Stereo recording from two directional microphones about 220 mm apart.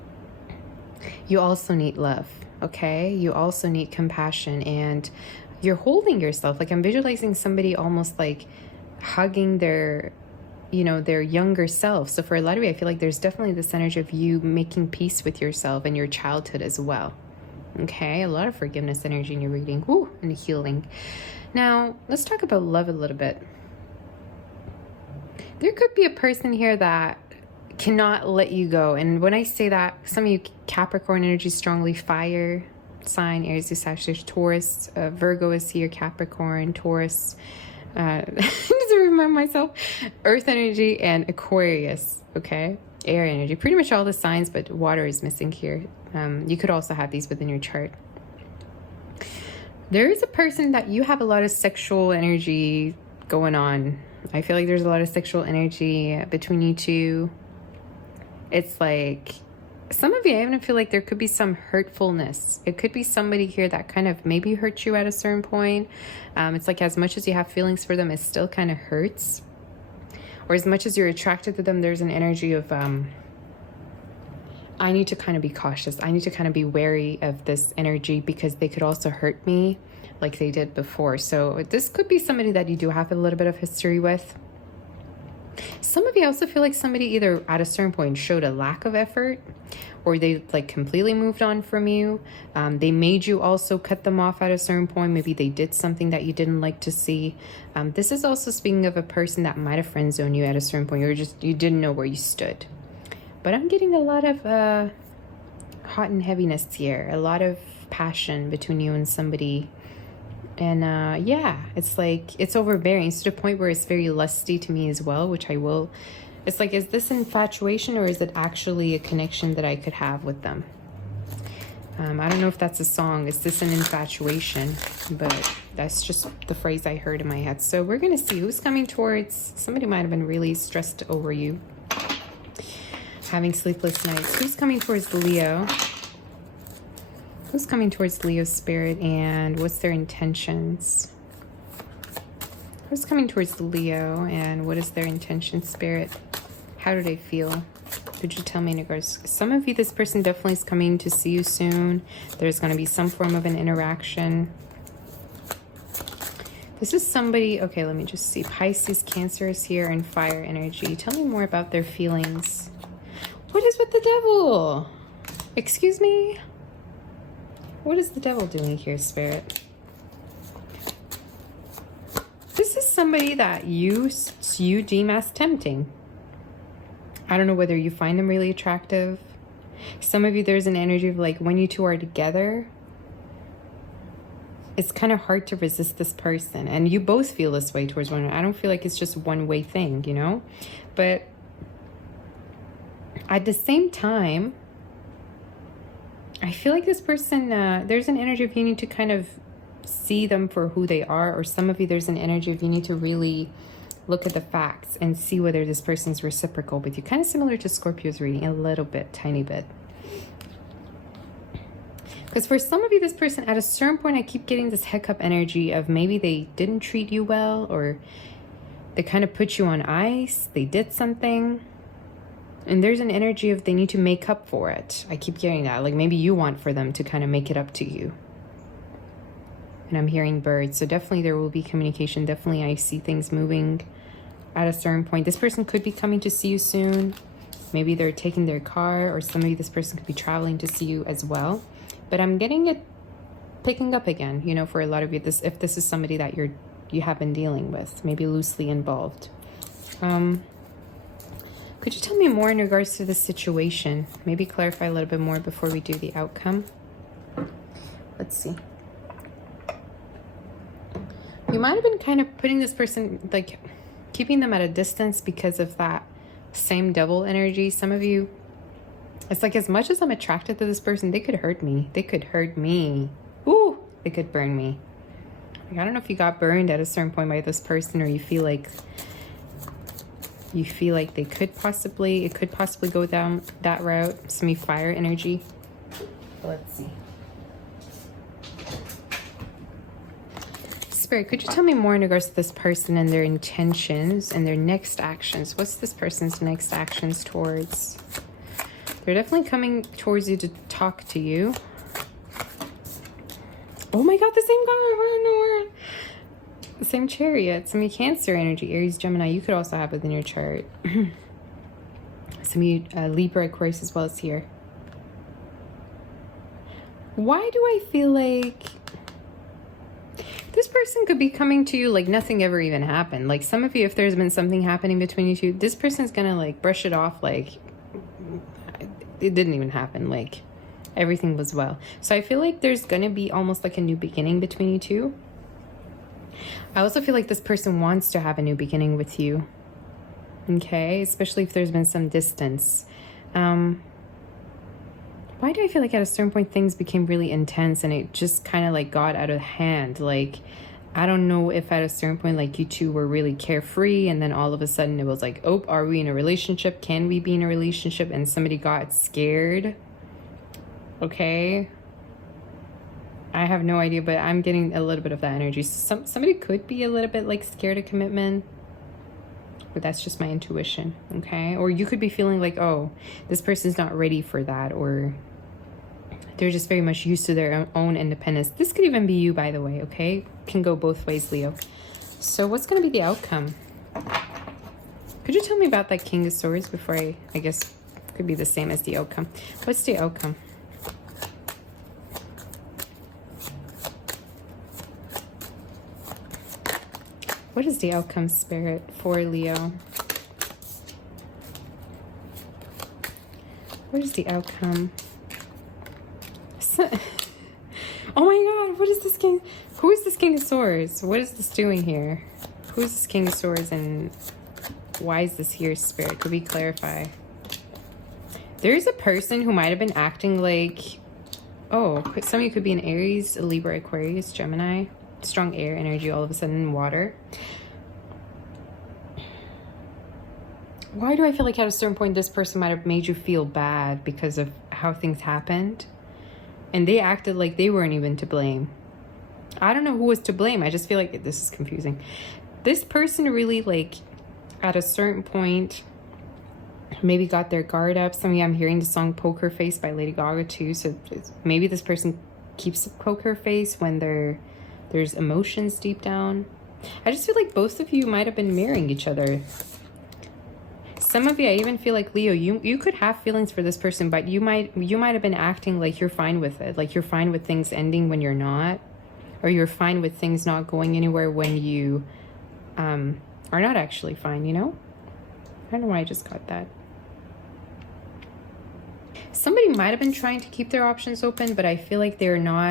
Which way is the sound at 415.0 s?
30° left (ahead or behind).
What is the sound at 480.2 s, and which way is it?
Speech, 35° left (ahead or behind).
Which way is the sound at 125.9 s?
30° left (ahead or behind).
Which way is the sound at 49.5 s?
40° left (ahead or behind).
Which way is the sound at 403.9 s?
25° left (ahead or behind).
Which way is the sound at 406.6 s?
30° left (ahead or behind).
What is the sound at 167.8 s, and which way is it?
A woman's voice, 30° left (ahead or behind).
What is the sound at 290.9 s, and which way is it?
Speech, 40° left (ahead or behind).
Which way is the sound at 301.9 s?
10° left (ahead or behind).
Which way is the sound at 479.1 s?
35° left (ahead or behind).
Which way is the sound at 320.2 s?
30° left (ahead or behind).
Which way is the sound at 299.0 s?
35° left (ahead or behind).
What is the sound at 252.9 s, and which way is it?
A woman's voice, 30° left (ahead or behind).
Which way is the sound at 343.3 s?
35° left (ahead or behind).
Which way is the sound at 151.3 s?
15° left (ahead or behind).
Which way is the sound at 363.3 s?
30° left (ahead or behind).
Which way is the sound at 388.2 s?
30° left (ahead or behind).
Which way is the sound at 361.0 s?
30° left (ahead or behind).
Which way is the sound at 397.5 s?
30° left (ahead or behind).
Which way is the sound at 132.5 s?
30° left (ahead or behind).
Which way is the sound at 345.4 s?
35° left (ahead or behind).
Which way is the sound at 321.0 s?
35° left (ahead or behind).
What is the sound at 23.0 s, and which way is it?
A woman's voice, 40° left (ahead or behind).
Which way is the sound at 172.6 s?
30° left (ahead or behind).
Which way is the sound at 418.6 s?
30° left (ahead or behind).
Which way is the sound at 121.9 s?
40° left (ahead or behind).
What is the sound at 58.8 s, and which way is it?
A woman's voice, 40° left (ahead or behind).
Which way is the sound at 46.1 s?
35° left (ahead or behind).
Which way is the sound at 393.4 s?
15° left (ahead or behind).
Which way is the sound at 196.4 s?
30° left (ahead or behind).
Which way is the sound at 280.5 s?
30° left (ahead or behind).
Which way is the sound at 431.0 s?
25° left (ahead or behind).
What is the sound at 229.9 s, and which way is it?
A woman's voice, 35° left (ahead or behind).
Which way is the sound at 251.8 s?
30° left (ahead or behind).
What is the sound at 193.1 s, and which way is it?
Speech, 30° left (ahead or behind).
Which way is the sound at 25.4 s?
45° left (ahead or behind).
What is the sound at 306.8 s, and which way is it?
A woman's voice, 30° left (ahead or behind).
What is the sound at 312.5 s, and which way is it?
A woman's voice, 35° left (ahead or behind).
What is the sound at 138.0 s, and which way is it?
Speech, 35° left (ahead or behind).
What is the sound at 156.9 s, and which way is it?
Speech, 30° left (ahead or behind).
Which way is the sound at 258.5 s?
15° left (ahead or behind).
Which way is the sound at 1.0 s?
40° left (ahead or behind).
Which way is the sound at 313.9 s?
25° left (ahead or behind).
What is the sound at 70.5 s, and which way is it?
A woman's voice, 40° left (ahead or behind).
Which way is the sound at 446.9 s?
25° left (ahead or behind).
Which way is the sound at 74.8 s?
25° left (ahead or behind).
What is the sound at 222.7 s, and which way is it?
Speech, 30° left (ahead or behind).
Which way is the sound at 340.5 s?
30° left (ahead or behind).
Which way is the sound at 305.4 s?
25° left (ahead or behind).